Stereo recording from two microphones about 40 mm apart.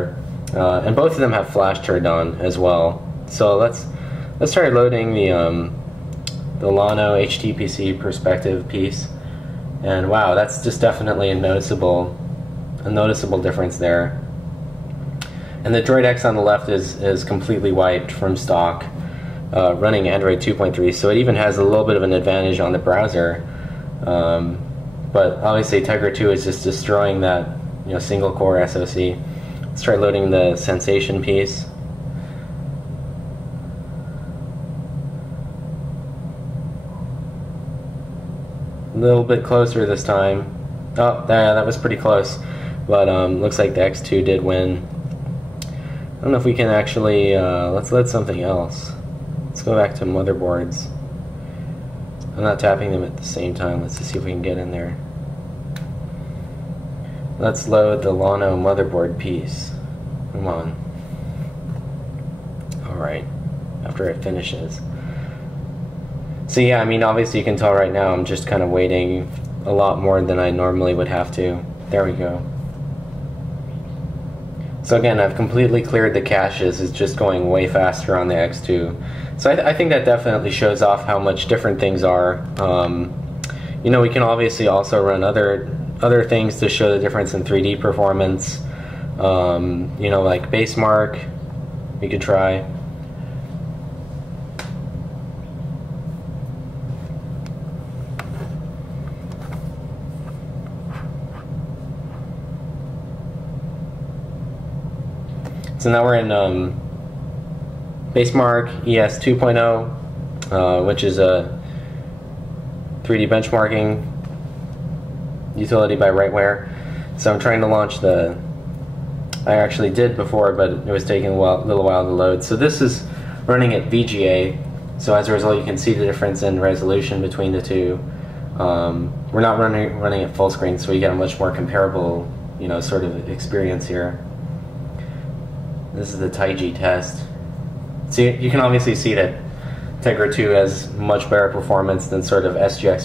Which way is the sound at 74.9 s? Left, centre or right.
Centre.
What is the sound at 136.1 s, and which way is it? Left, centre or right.
Speech, centre.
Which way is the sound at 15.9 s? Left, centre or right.
Centre.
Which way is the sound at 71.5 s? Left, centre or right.
Centre.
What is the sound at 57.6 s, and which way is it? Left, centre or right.
Speech, centre.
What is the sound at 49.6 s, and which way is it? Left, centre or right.
Speech, centre.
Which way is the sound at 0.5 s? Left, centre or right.
Centre.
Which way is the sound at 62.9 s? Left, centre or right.
Centre.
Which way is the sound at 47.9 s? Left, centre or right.
Centre.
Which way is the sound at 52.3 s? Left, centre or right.
Centre.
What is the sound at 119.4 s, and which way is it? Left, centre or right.
Speech, centre.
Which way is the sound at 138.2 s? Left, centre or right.
Centre.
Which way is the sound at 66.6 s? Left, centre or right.
Centre.